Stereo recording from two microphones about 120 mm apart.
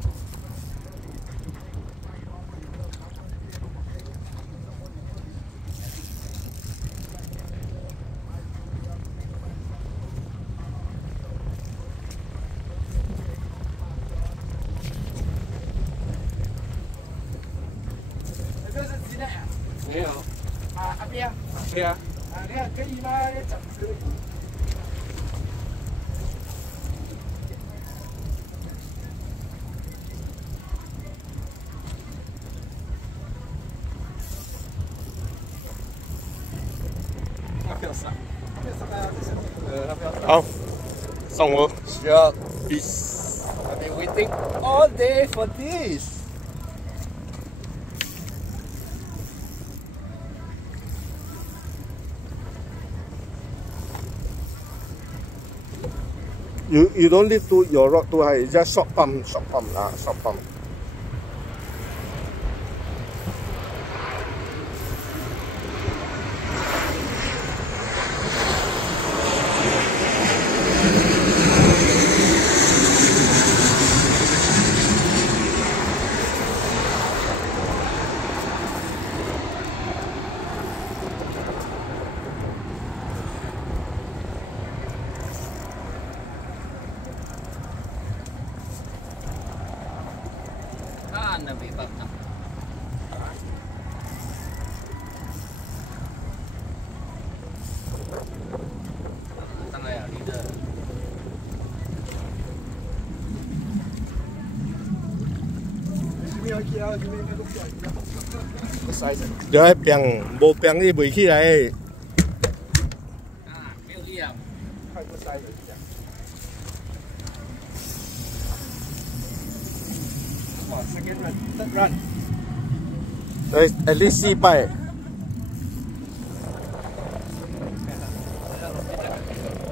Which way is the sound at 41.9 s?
20° right (ahead or behind).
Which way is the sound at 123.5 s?
20° right (ahead or behind).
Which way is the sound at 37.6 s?
Centre (ahead or behind).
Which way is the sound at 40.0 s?
5° right (ahead or behind).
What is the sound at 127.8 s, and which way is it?
Vehicle, 15° left (ahead or behind).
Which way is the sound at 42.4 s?
Centre (ahead or behind).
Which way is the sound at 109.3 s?
40° right (ahead or behind).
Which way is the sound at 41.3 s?
5° right (ahead or behind).